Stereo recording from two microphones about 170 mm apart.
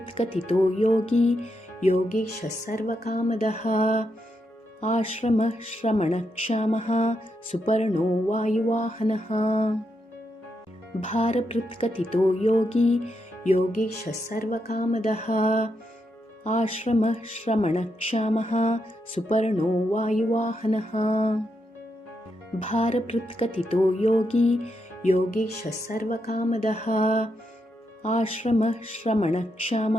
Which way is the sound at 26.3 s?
40° left (ahead or behind).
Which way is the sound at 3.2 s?
40° left (ahead or behind).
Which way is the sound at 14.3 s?
55° left (ahead or behind).